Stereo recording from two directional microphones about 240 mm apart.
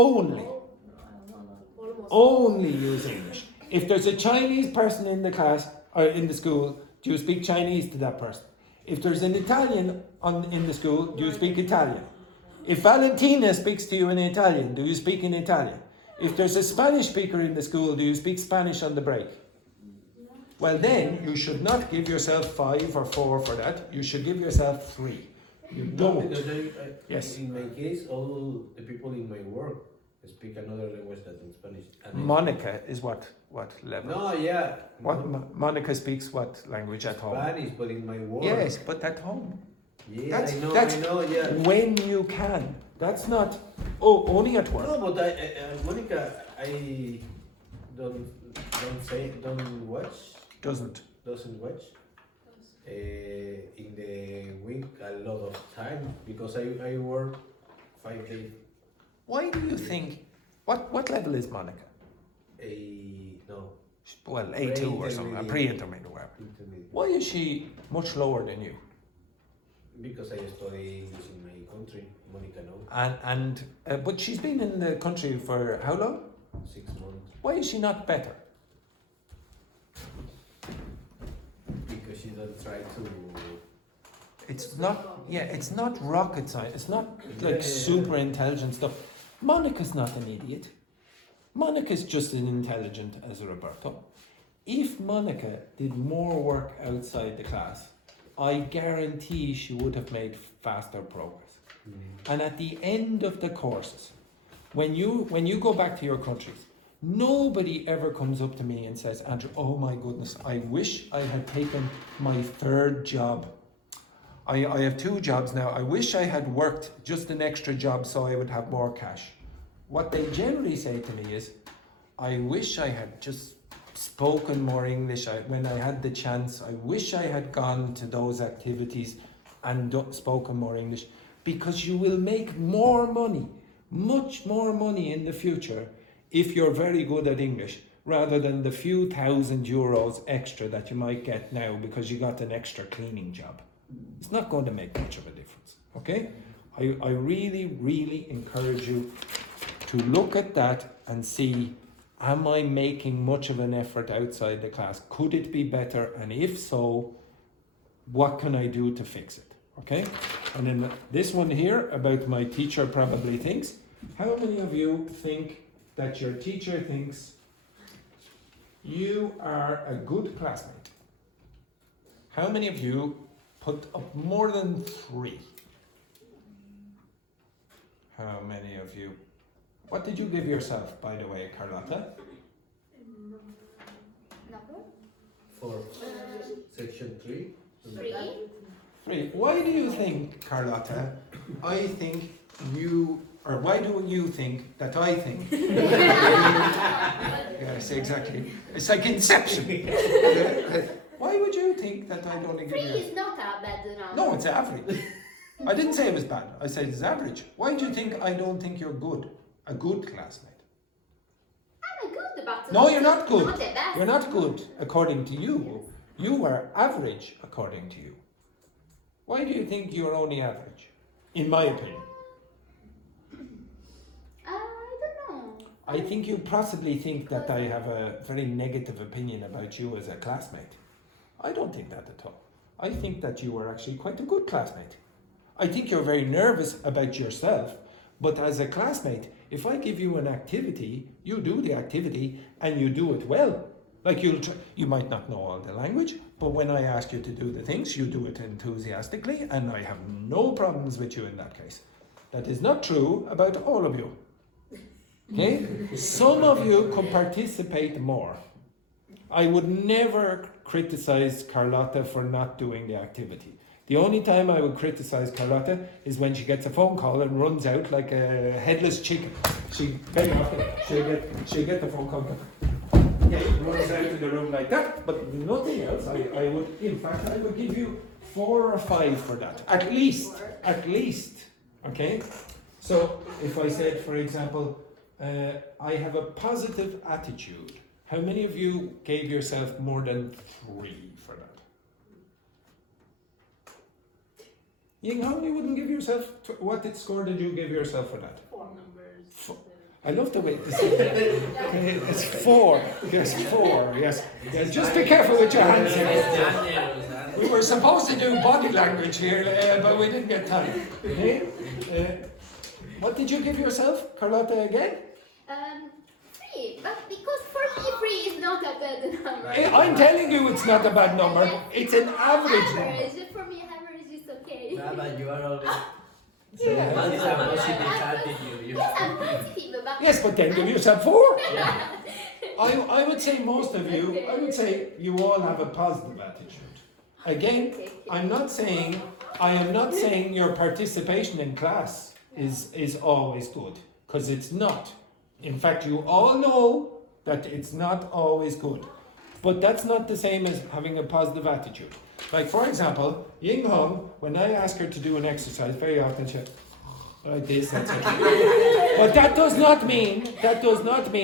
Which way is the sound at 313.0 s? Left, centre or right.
Left.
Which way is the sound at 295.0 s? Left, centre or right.
Left.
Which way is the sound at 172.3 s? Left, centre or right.
Left.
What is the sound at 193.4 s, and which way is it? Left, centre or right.
A man's voice, left.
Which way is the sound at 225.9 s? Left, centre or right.
Left.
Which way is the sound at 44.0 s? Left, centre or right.
Left.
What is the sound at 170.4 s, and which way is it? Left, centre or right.
Speech, left.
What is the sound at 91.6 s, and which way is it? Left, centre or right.
A man's voice, left.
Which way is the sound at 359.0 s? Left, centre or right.
Left.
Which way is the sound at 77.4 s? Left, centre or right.
Left.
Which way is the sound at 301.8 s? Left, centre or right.
Left.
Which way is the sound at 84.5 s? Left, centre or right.
Centre.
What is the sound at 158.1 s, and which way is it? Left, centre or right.
Speech, left.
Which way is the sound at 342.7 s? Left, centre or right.
Left.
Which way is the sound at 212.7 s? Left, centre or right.
Left.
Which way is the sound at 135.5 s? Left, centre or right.
Left.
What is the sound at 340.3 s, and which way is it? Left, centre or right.
A man's voice, left.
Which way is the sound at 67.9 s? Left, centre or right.
Left.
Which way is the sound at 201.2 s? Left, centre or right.
Left.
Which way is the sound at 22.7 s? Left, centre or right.
Left.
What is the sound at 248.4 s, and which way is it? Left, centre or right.
Speech, left.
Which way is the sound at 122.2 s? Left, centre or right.
Left.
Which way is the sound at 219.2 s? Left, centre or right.
Left.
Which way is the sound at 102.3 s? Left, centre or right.
Left.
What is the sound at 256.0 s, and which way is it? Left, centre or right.
Speech, left.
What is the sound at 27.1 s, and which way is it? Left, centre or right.
Speech, left.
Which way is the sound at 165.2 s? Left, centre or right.
Left.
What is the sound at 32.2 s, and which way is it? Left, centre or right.
Speech, centre.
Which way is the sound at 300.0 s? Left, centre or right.
Left.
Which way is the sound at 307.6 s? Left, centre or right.
Left.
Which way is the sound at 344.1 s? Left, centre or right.
Left.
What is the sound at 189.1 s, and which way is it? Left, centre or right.
A man's voice, left.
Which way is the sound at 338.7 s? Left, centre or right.
Left.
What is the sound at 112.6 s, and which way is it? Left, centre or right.
A man's voice, left.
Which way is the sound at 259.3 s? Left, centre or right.
Left.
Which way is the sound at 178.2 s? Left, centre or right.
Left.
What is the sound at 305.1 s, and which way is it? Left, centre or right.
A man's voice, left.